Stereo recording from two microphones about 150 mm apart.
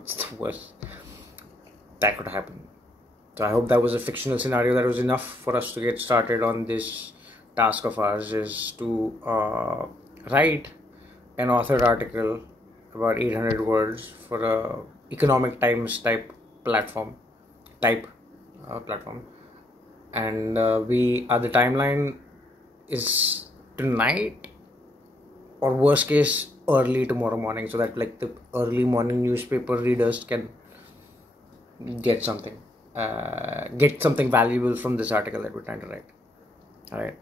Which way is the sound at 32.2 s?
15° right (ahead or behind).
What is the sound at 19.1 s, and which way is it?
Speech, 25° right (ahead or behind).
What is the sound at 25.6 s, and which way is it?
Speech, 10° right (ahead or behind).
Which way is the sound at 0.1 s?
15° right (ahead or behind).